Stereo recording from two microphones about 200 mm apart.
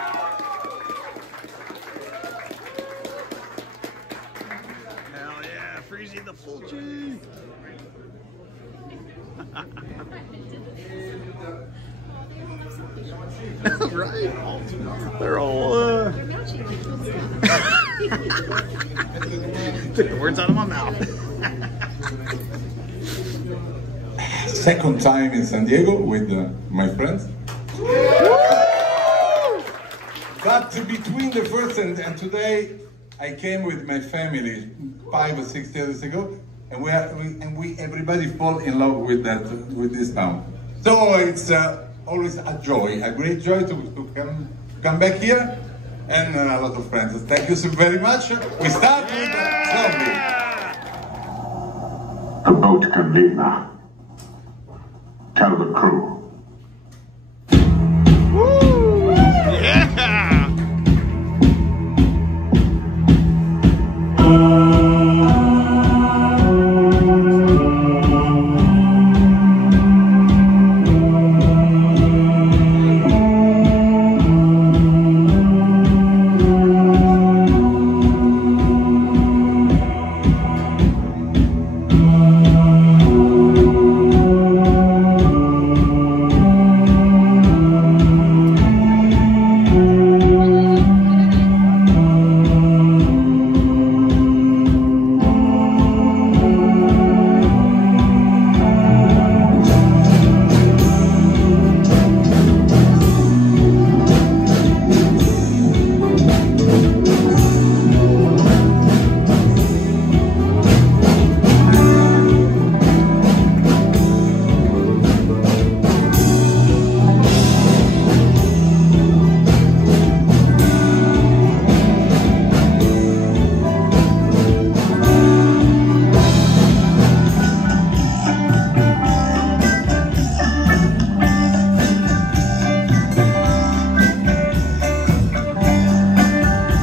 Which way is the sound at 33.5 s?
30° right (ahead or behind).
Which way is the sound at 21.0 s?
10° right (ahead or behind).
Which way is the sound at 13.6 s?
10° right (ahead or behind).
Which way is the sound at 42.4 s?
55° right (ahead or behind).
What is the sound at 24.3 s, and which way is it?
Speech, 35° right (ahead or behind).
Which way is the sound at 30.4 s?
35° right (ahead or behind).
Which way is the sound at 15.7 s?
10° right (ahead or behind).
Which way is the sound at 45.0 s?
55° right (ahead or behind).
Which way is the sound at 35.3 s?
30° right (ahead or behind).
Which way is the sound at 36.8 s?
30° right (ahead or behind).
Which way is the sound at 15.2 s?
5° right (ahead or behind).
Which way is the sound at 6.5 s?
5° right (ahead or behind).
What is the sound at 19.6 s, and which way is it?
Music, 5° right (ahead or behind).